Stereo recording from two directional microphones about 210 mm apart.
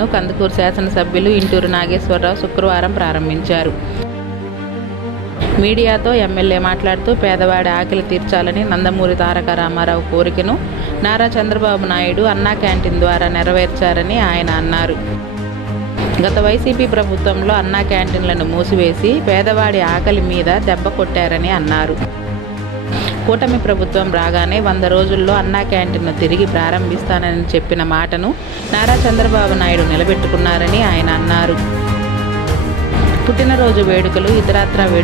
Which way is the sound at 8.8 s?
40° right (ahead or behind).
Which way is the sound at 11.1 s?
40° right (ahead or behind).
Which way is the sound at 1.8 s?
40° right (ahead or behind).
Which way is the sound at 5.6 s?
40° right (ahead or behind).